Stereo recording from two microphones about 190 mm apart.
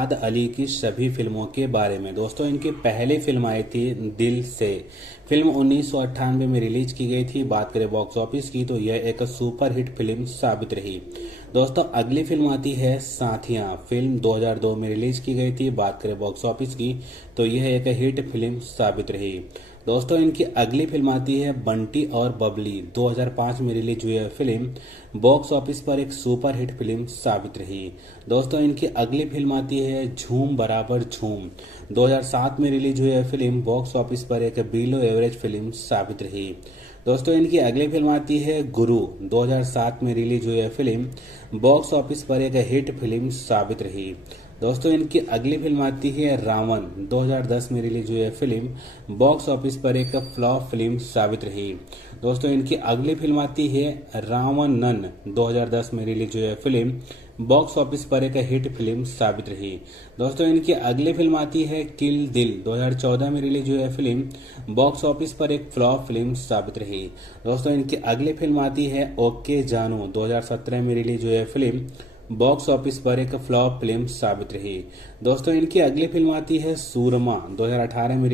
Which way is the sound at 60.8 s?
55° right (ahead or behind).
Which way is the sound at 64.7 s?
50° right (ahead or behind).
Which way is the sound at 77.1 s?
55° right (ahead or behind).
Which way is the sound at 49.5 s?
55° right (ahead or behind).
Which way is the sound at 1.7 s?
40° right (ahead or behind).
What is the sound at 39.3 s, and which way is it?
Speech, 50° right (ahead or behind).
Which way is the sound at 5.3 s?
50° right (ahead or behind).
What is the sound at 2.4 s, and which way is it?
Speech, 50° right (ahead or behind).